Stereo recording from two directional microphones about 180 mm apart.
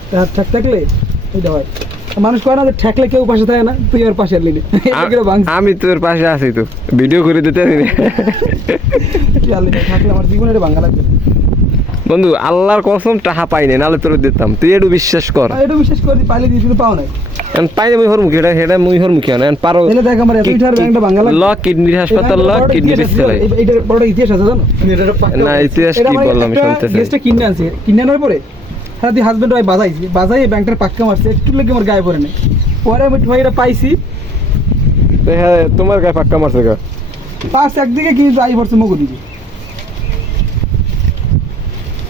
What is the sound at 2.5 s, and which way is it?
Speech, 20° right (ahead or behind).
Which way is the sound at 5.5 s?
10° right (ahead or behind).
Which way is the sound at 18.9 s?
25° right (ahead or behind).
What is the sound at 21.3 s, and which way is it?
Speech, 5° right (ahead or behind).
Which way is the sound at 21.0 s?
15° right (ahead or behind).